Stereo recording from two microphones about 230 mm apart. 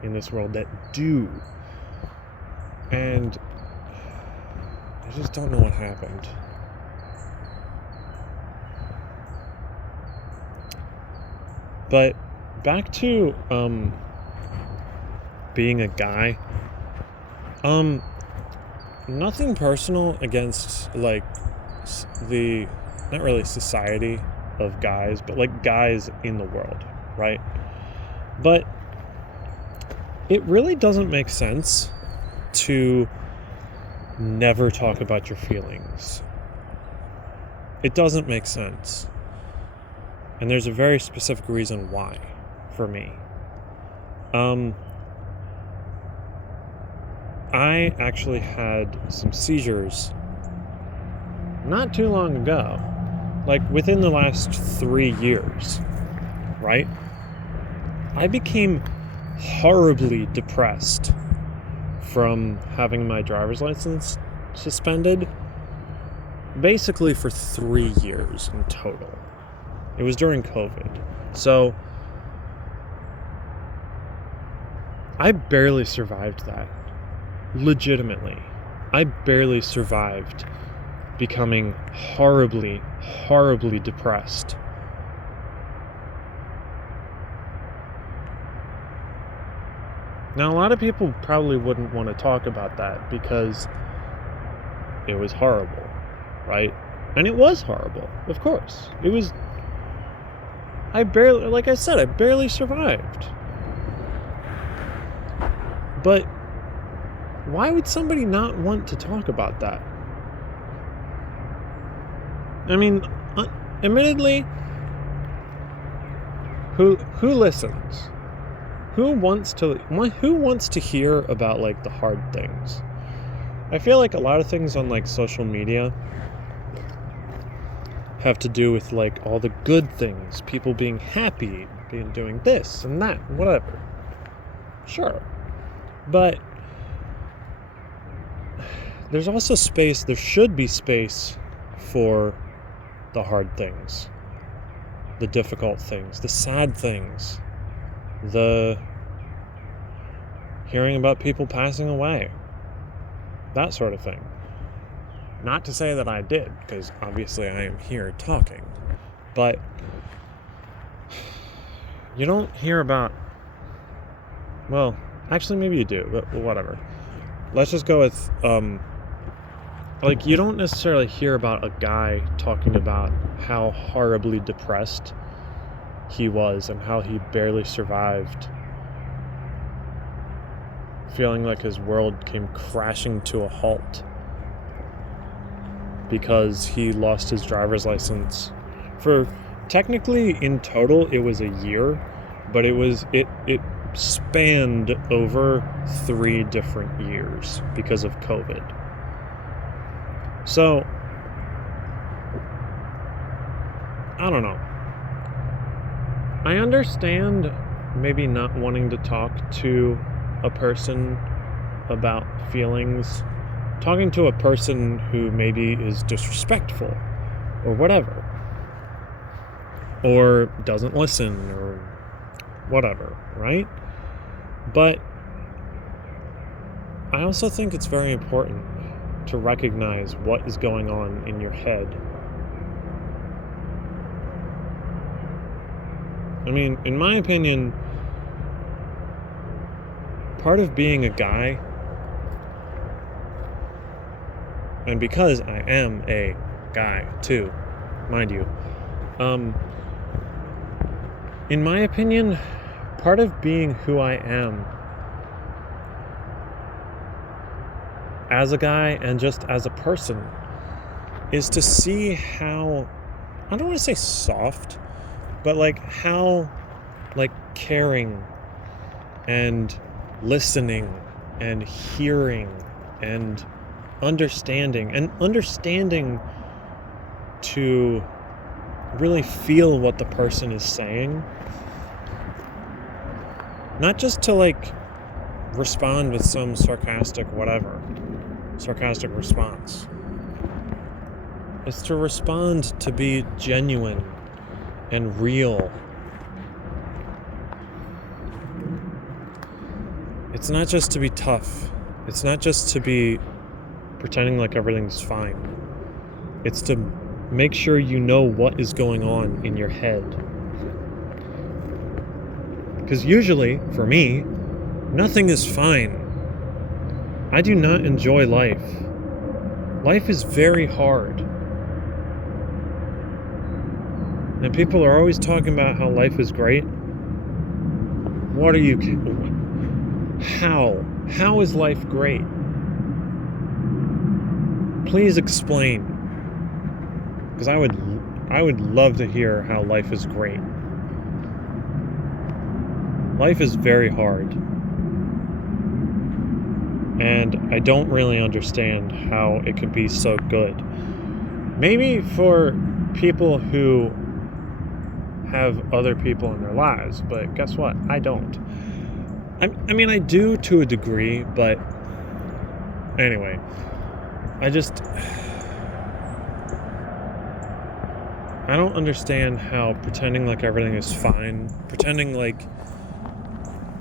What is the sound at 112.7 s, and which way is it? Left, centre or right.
Speech, centre.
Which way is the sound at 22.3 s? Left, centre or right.
Right.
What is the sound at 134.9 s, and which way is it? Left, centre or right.
Speech, right.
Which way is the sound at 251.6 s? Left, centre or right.
Right.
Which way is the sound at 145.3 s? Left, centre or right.
Right.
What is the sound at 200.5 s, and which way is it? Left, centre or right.
Speech, right.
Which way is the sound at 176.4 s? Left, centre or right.
Right.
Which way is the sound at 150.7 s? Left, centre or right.
Right.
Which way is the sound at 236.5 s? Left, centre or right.
Right.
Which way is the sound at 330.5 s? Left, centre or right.
Right.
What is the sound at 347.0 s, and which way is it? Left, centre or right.
Speech, right.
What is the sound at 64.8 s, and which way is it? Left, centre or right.
Speech, right.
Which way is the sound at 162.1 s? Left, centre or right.
Right.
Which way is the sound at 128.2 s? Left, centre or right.
Right.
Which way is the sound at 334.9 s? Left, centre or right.
Right.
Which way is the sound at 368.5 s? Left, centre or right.
Right.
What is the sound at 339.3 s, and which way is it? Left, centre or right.
Speech, right.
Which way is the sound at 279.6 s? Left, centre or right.
Right.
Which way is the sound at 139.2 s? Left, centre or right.
Right.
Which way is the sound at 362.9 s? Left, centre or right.
Right.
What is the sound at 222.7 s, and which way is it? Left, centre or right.
Speech, right.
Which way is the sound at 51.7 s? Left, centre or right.
Right.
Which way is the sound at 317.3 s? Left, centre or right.
Right.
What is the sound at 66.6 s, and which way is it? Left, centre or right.
Speech, centre.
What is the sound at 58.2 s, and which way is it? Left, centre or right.
Speech, right.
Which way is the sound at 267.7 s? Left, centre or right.
Right.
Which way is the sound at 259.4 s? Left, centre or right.
Right.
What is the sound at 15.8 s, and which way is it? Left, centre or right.
Speech, right.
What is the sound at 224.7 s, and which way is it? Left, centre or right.
Speech, right.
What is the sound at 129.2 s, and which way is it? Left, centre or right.
Speech, right.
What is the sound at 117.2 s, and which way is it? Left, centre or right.
Speech, right.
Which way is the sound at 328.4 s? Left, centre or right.
Right.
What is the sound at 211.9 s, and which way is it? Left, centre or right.
Speech, right.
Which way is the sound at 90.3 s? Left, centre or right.
Right.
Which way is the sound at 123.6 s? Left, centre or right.
Right.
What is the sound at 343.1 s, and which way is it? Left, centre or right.
Speech, right.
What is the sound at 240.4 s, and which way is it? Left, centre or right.
Speech, right.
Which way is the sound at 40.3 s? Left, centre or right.
Right.